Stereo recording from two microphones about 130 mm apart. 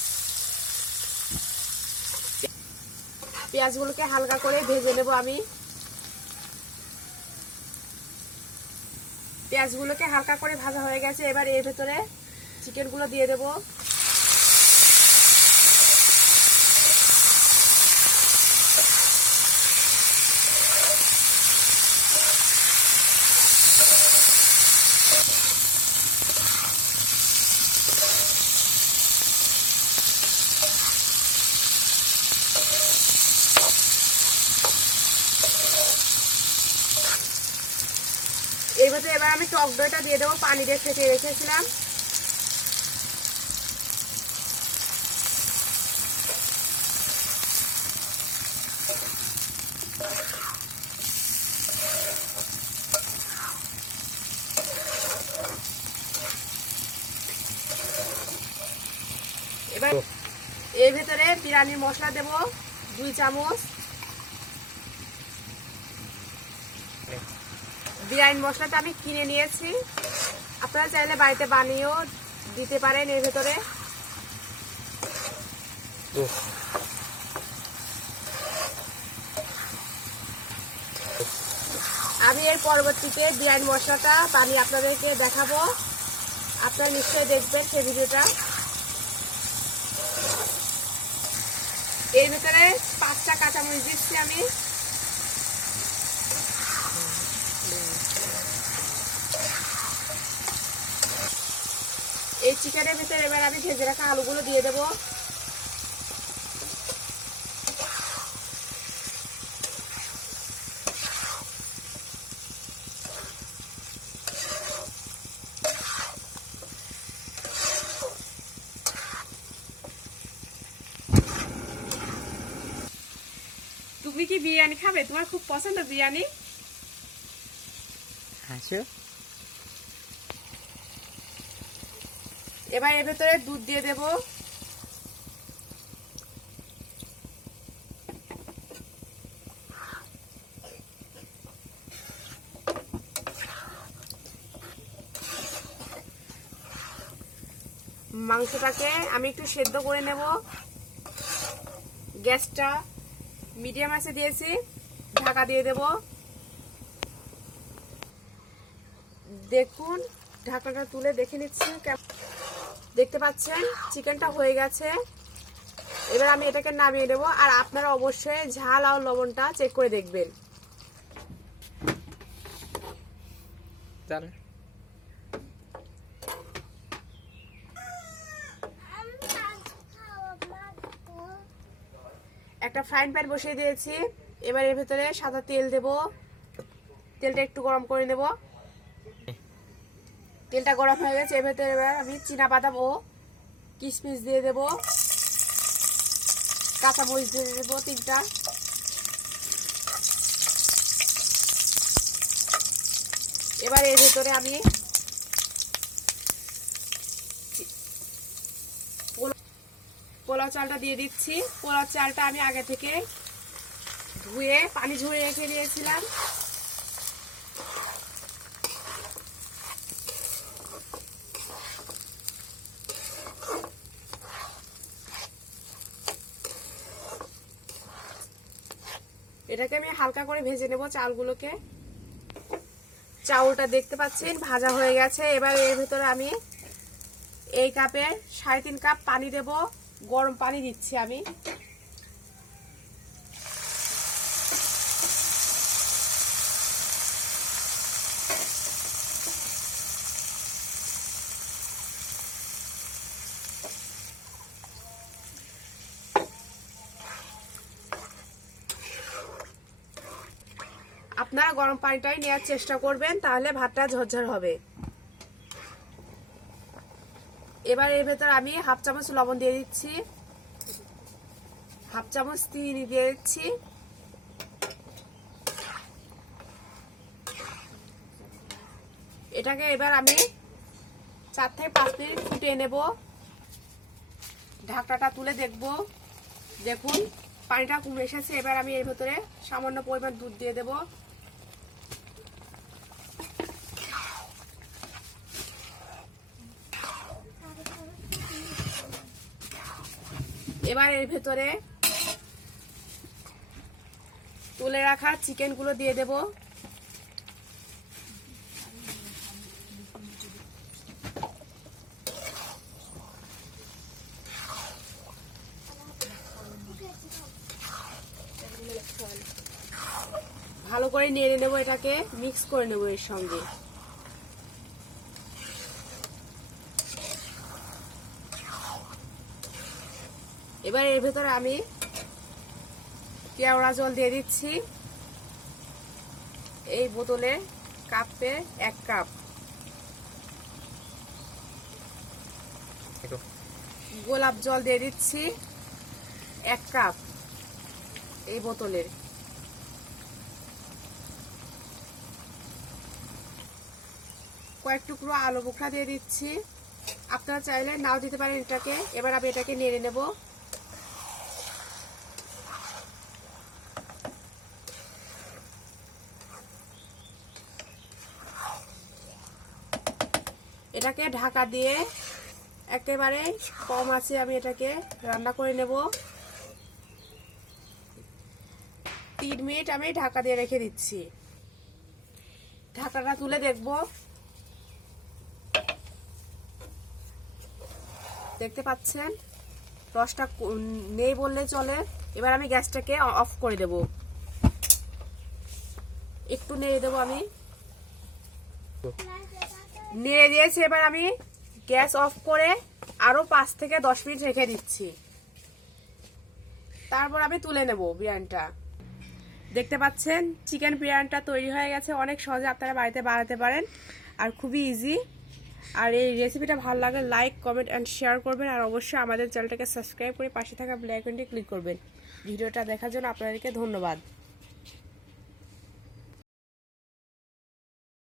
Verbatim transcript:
পেঁয়াজগুলোকে হালকা করে ভেজে নেব আমি পেঁয়াজগুলোকে হালকা করে ভাজা হয়ে গেছে। এবার এর ভেতরে চিকেনগুলো দিয়ে দেব। এর ভেতরে এবার আমি টক দইটা দিয়ে দেবো, পানি দিয়ে ফেটে রেখেছিলাম। এবার এর ভেতরে বিরিয়ানির মশলা দেব দুই চামচ, বিরিয়ানি মশলাটা আমি কিনে নিয়েছি, আপনারা চাইলে বাড়িতে বানিয়েও দিতে পারেন। এর ভেতরে আমি এর পরবর্তীতে বিরিয়ানি মশলাটা বানিয়ে আপনাদেরকে দেখাবো, আপনারা নিশ্চয়ই দেখবেন সেই ভিডিওটা। এর ভেতরে পাঁচটা কাঁচামরিচ দিচ্ছি আমি। এই চিকেনের ভিতরে এবার আমি ভেজে রাখা আলুগুলো দিয়ে দেব। তুমি কি বিরিয়ানি খাবে? তোমার খুব পছন্দ বিরিয়ানি? আচ্ছা, এবার এর ভেতরে দুধ দিয়ে দেব। মাংসটাকে আমি একটু সেদ্ধ করে নেব। গ্যাসটা মিডিয়াম আঁচে দিয়েছি, ঢাকা দিয়ে দেব। দেখুন, ঢাকাটা তুলে দেখে নিচ্ছি, দেখতে পাচ্ছেন চিকেনটা হয়ে গেছে। এবার আমি এটাকে নামিয়ে নেব। আর আপনারা অবশ্যই ঝাল আর লবণটা চেক করে দেখবেন। একটা ফ্রাইং প্যান বসিয়ে দিয়েছি। এবার এর ভেতরে সাদা তেল দেব। তেলটা একটু গরম করে নেব। তেলটা গরম হয়ে গেছে। এর ভেতরে এবার আমি চীনা বাদাম ও কিশমিশ দিয়ে দেব। কাঁচা মরিচ দিয়ে দেবো তিনটা। এবার এর ভেতরে আমি পোলাও চালটা দিয়ে দিচ্ছি। পোলাও চালটা আমি আগে থেকে ধুয়ে পানি ঝরিয়ে রেখে দিয়েছিলাম। এটাকে আমি হালকা করে ভেজে নেব চালগুলোকে। চাউলটা দেখতে পাচ্ছেন ভাজা হয়ে গেছে। এবার এর ভিতরে আমি এই কাপে সাড়ে তিন কাপ পানি দেব। গরম পানি দিচ্ছি আমি। আপনারা গরম পানিটাই নেওয়ার চেষ্টা করবেন, তাহলে ভাতটা ঝরঝর হবে। এবার এর ভেতর আমি হাফ চামচ লবণ দিয়ে দিচ্ছি, হাফ চামচ চিনি দিয়ে দিচ্ছি, এটাকে এবার আমি চার থেকে পাঁচ মিনিট ফুটিয়ে নেব। ঢাকনাটা তুলে দেখব। দেখুন পানিটা কমে এসেছে। এবার আমি এর ভেতরে সামান্য পরিমাণ দুধ দিয়ে দেব। এবার এর ভেতরে তুলে রাখা চিকেন গুলো দিয়ে দেব। ভালো করে নেড়ে নেব, এটাকে মিক্স করে নেব এর সঙ্গে। এবার এর ভেতরে আমি কেওড়া জল দিয়ে দিচ্ছি। এই বোতলে কাপে এক কাপ। গোলাপ জল দিয়ে দিচ্ছি এক কাপ এই বোতলের। কয়েক টুকরো আলু বোখরা দিয়ে দিচ্ছি। আপনারা চাইলে নাও দিতে পারেন এটাকে। এবার আমি এটাকে নেড়ে নেব। এটাকে ঢাকা দিয়ে একেবারে কম আঁচে আমি এটাকে রান্না করে নেব। তিন মিনিট আমি ঢাকা দিয়ে রেখে দিচ্ছি। ঢাকাটা তুলে দেখব। দেখতে পাচ্ছেন রসটা নেই বললে চলে। এবার আমি গ্যাসটাকে অফ করে দেব। একটু নেড়ে দেব আমি। নেড়ে দিয়েছি। এবার আমি গ্যাস অফ করে আরো পাঁচ থেকে দশ মিনিট রেখে দিচ্ছি। তারপর আমি তুলে নেব বিরিয়ানিটা। দেখতে পাচ্ছেন চিকেন বিরিয়ানিটা তৈরি হয়ে গেছে। অনেক সহজে আপনারা বাড়িতে বানাতে পারেন আর খুবই ইজি। আর এই রেসিপিটা ভালো লাগলে লাইক, কমেন্ট এন্ড শেয়ার করবেন। আর অবশ্যই আমাদের চ্যানেলটাকে সাবস্ক্রাইব করে পাশে থাকা বেল আইকনটি ক্লিক করবেন। ভিডিওটা দেখার জন্য আপনাদেরকে ধন্যবাদ।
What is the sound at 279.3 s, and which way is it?
A woman's voice, 35° left (ahead or behind).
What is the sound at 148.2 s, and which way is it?
A woman's voice, 20° left (ahead or behind).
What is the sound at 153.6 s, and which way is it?
A woman's voice, 15° left (ahead or behind).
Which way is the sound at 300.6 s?
40° left (ahead or behind).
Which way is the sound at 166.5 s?
25° left (ahead or behind).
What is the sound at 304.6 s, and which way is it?
A woman's voice, 25° left (ahead or behind).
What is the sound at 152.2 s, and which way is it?
Speech, 5° left (ahead or behind).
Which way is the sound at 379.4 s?
35° left (ahead or behind).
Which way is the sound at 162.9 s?
25° left (ahead or behind).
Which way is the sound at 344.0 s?
25° left (ahead or behind).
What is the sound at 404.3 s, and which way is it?
A woman's voice, 25° left (ahead or behind).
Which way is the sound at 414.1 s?
20° right (ahead or behind).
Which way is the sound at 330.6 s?
45° left (ahead or behind).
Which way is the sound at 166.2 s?
25° left (ahead or behind).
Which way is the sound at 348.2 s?
20° left (ahead or behind).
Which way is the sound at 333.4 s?
25° left (ahead or behind).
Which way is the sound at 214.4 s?
15° left (ahead or behind).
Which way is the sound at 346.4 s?
20° left (ahead or behind).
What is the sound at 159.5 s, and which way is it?
A woman's voice, 20° left (ahead or behind).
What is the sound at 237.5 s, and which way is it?
Speech, 25° left (ahead or behind).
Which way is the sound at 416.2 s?
30° right (ahead or behind).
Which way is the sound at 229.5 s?
30° left (ahead or behind).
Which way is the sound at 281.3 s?
30° left (ahead or behind).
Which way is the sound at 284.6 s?
25° left (ahead or behind).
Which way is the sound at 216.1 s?
5° right (ahead or behind).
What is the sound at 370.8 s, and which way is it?
Speech, 45° left (ahead or behind).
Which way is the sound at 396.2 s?
40° left (ahead or behind).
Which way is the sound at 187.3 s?
25° left (ahead or behind).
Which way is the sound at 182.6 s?
30° left (ahead or behind).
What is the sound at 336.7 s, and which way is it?
Speech, 20° left (ahead or behind).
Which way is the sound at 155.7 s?
15° left (ahead or behind).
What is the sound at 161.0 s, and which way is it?
Stir, 10° left (ahead or behind).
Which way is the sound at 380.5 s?
35° left (ahead or behind).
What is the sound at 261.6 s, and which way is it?
A woman's voice, 25° left (ahead or behind).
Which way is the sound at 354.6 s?
25° left (ahead or behind).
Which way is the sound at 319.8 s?
10° right (ahead or behind).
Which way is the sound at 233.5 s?
20° left (ahead or behind).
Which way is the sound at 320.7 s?
40° left (ahead or behind).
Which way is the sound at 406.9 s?
30° left (ahead or behind).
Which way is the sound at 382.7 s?
35° left (ahead or behind).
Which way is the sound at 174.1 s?
Centre (ahead or behind).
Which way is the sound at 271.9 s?
30° left (ahead or behind).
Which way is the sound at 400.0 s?
20° left (ahead or behind).